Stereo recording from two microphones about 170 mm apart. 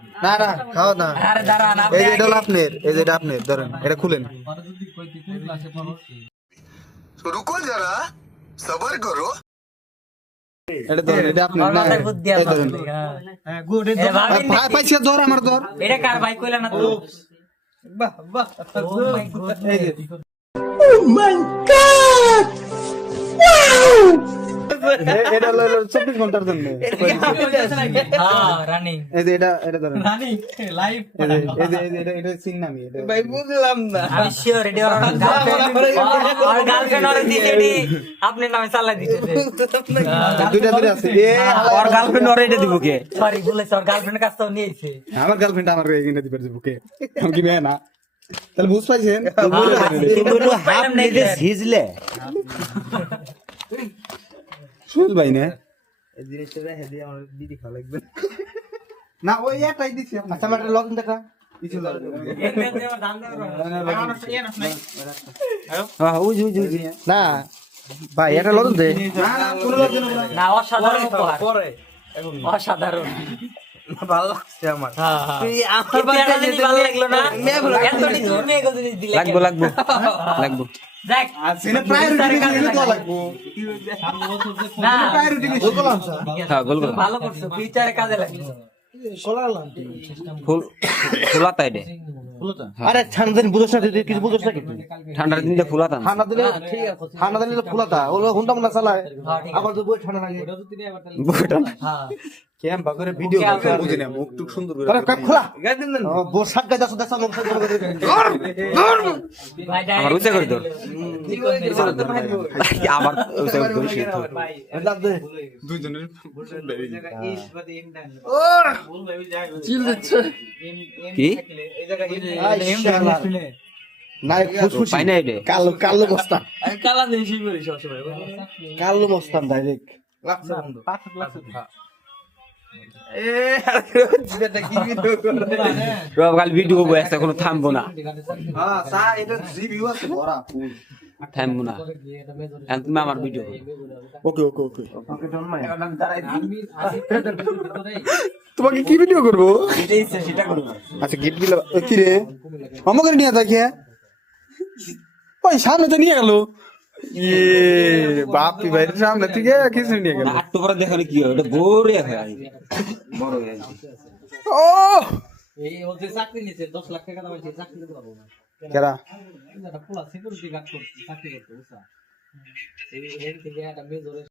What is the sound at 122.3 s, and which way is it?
Speech, 30° right (ahead or behind).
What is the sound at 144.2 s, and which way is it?
Speech, 40° right (ahead or behind).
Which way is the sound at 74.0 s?
10° left (ahead or behind).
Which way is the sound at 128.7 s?
45° right (ahead or behind).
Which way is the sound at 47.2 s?
40° right (ahead or behind).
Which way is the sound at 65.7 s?
Centre (ahead or behind).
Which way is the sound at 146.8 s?
5° right (ahead or behind).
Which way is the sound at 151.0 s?
10° right (ahead or behind).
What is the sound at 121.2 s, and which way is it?
A man's voice, centre (ahead or behind).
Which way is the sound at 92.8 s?
45° right (ahead or behind).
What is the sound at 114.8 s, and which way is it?
Speech, 20° right (ahead or behind).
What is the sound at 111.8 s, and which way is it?
A man's voice, 10° left (ahead or behind).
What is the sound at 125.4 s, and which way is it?
Speech, 20° right (ahead or behind).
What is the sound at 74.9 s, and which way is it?
Speech, 10° right (ahead or behind).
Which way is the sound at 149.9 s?
35° right (ahead or behind).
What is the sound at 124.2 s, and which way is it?
Speech, 20° right (ahead or behind).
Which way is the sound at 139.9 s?
5° right (ahead or behind).